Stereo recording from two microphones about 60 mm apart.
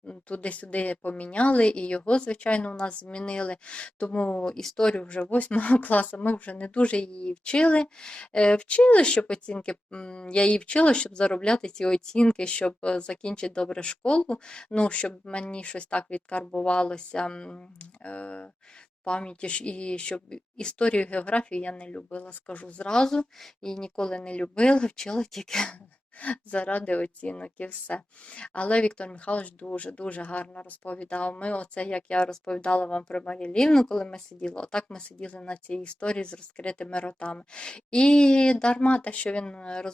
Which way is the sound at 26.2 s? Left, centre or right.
Left.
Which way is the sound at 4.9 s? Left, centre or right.
Left.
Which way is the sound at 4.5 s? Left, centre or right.
Centre.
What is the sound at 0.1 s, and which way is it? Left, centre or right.
Speech, left.